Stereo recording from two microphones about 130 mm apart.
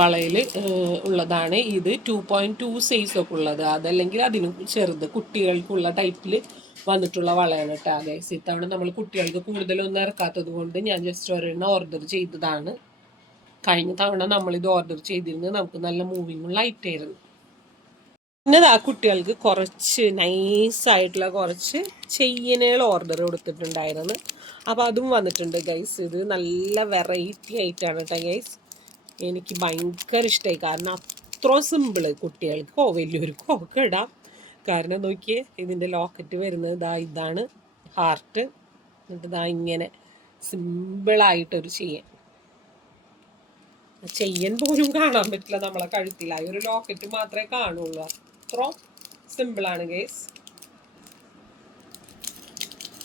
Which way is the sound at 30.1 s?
55° right (ahead or behind).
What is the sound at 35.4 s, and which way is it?
Speech, 65° right (ahead or behind).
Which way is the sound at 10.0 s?
90° right.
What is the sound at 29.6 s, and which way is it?
Speech, 35° right (ahead or behind).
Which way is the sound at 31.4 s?
65° right (ahead or behind).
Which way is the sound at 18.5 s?
65° right (ahead or behind).